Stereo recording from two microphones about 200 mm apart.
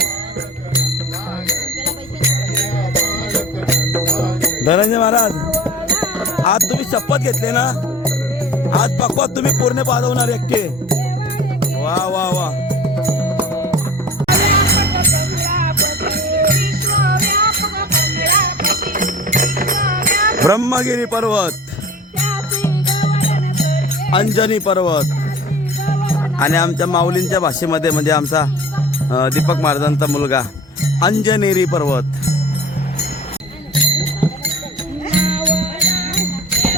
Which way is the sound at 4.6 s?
30° left (ahead or behind).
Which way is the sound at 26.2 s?
15° left (ahead or behind).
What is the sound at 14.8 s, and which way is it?
Music, 50° right (ahead or behind).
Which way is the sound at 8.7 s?
30° left (ahead or behind).